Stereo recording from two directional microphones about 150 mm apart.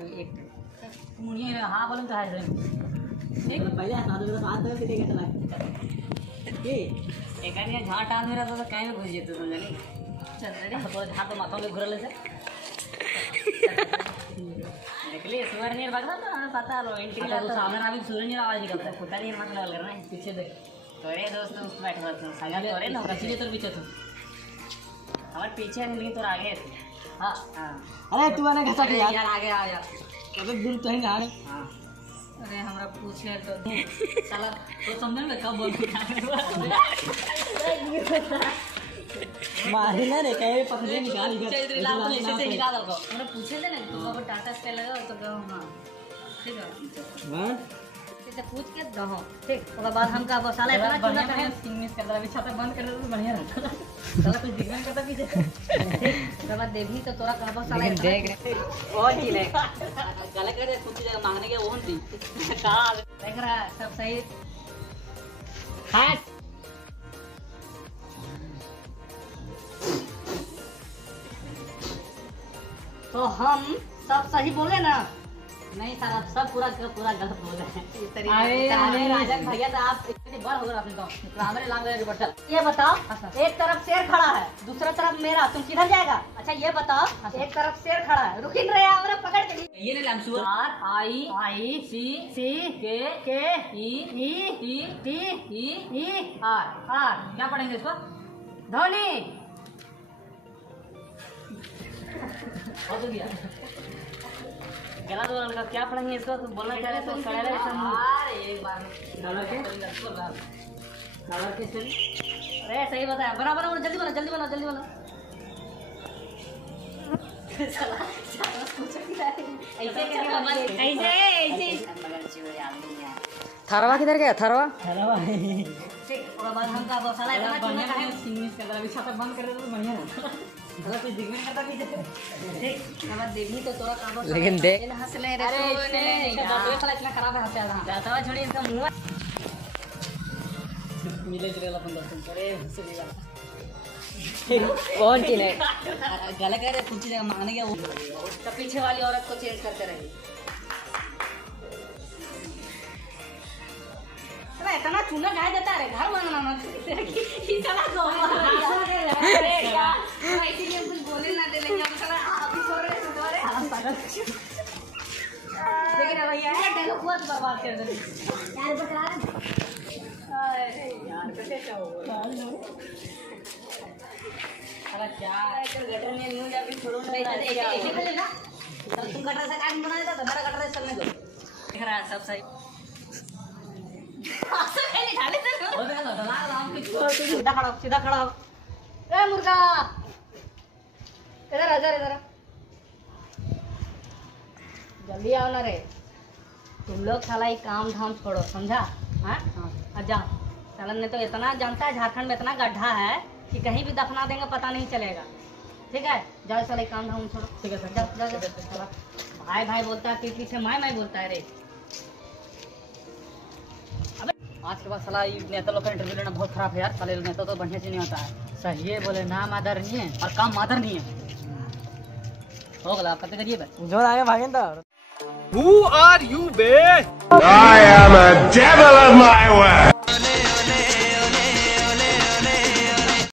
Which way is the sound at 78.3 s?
40° left (ahead or behind).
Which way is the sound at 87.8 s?
15° left (ahead or behind).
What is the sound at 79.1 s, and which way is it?
A woman's voice, 5° right (ahead or behind).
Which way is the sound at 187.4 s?
15° left (ahead or behind).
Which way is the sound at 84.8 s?
20° left (ahead or behind).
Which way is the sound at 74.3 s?
10° left (ahead or behind).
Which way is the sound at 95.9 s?
15° left (ahead or behind).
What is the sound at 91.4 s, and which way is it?
A woman's voice, 15° left (ahead or behind).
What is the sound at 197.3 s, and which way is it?
A woman's voice, 10° left (ahead or behind).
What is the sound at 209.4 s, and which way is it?
Speech, 15° left (ahead or behind).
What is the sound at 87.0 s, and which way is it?
A woman's voice, 5° left (ahead or behind).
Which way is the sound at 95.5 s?
30° left (ahead or behind).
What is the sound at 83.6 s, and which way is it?
A woman's voice, centre (ahead or behind).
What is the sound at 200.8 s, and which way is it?
A woman's voice, centre (ahead or behind).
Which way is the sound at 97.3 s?
35° left (ahead or behind).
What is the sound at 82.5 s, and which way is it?
A woman's voice, 10° left (ahead or behind).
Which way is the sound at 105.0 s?
Centre (ahead or behind).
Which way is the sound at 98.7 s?
15° left (ahead or behind).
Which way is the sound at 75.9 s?
10° right (ahead or behind).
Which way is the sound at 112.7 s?
Centre (ahead or behind).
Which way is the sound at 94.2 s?
15° left (ahead or behind).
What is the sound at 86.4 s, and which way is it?
A woman's voice, 15° left (ahead or behind).